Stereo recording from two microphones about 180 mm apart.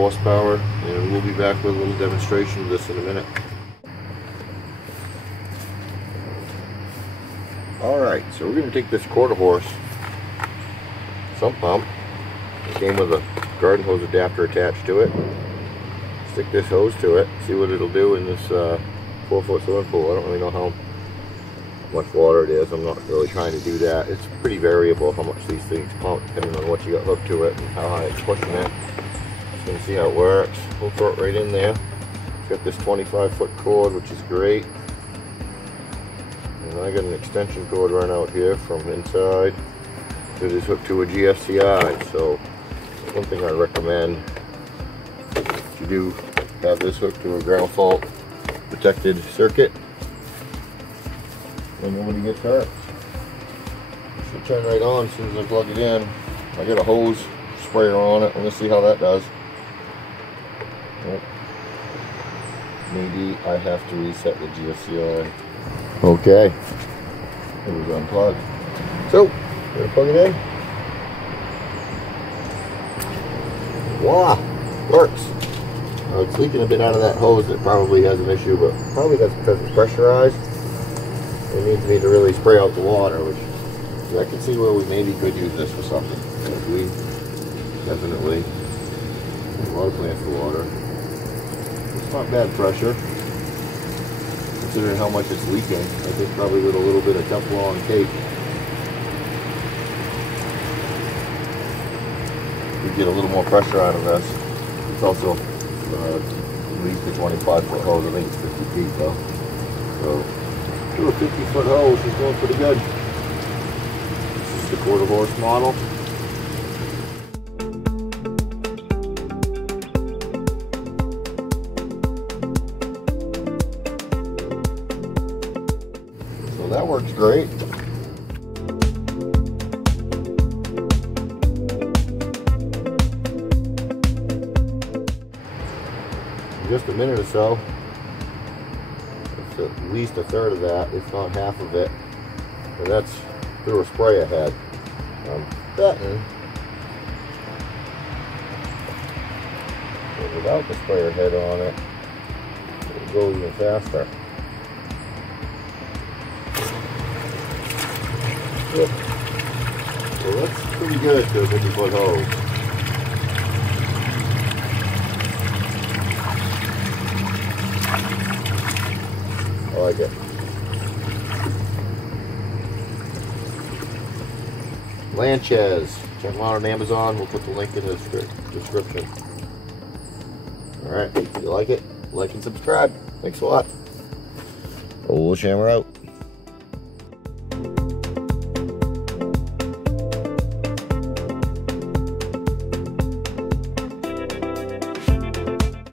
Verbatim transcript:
horsepower, and we'll be back with a little demonstration of this in a minute. Alright, so we're going to take this quarter horse sump pump. It came with a garden hose adapter attached to it. Stick this hose to it, see what it'll do in this uh, four foot swimming pool. I don't really know how much water it is. I'm not really trying to do that. It's pretty variable how much these things pump depending on what you got hooked to it and how high it's pushing it. Just going to see how it works. We'll throw it right in there. It's got this twenty-five foot cord, which is great. And I got an extension cord run out here from inside. It is hooked to a G F C I, so one thing I recommend, if you do have this hooked to a ground fault protected circuit, then nobody gets hurt. It should turn right on as soon as I plug it in. I got a hose sprayer on it, and let's see how that does. Well, maybe I have to reset the G F C I. Okay, it was unplugged. So, gonna plug it in. Voila, works. Uh, it's leaking a bit out of that hose. That probably has an issue, but probably that's because it's pressurized. It needs me to really spray out the water, which I can see where we maybe could use this for something. We definitely have a lot of plants for water. It's not bad pressure, considering how much it's leaking. I think probably with a little bit of Teflon tape, we get a little more pressure out of this. It's also uh, at least a twenty-five foot hose. I think it's fifty feet though. So, to a fifty foot hose is going pretty good. This is the quarter horse model. So that works great. In just a minute or so, it's at least a third of that, if not half of it, and that's through a spray ahead. I'm betting that without the sprayer head on it, it'll go even faster. Yep. Well, that's pretty good for a fifty foot hose. I like it. Lanchez. Check them out on Amazon. We'll put the link in the description. Alright, if you like it, like and subscribe. Thanks a lot. Old Shammer out.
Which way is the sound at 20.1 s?
10° right (ahead or behind).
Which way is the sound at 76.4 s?
25° left (ahead or behind).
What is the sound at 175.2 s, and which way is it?
Speech, 25° left (ahead or behind).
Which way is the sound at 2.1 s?
Centre (ahead or behind).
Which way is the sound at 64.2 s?
30° left (ahead or behind).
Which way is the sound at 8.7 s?
5° right (ahead or behind).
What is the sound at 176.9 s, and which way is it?
Speech, 30° left (ahead or behind).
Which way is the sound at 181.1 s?
20° left (ahead or behind).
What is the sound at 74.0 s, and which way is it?
Speech, 20° left (ahead or behind).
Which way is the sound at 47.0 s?
20° right (ahead or behind).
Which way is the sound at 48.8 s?
40° right (ahead or behind).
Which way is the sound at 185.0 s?
40° left (ahead or behind).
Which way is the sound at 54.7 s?
30° left (ahead or behind).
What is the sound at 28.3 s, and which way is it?
Speech, centre (ahead or behind).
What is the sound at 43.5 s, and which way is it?
Speech, 5° right (ahead or behind).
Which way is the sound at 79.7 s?
20° left (ahead or behind).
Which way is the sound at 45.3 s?
Centre (ahead or behind).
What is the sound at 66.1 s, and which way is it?
Speech, 30° left (ahead or behind).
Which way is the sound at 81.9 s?
15° left (ahead or behind).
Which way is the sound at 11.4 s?
10° right (ahead or behind).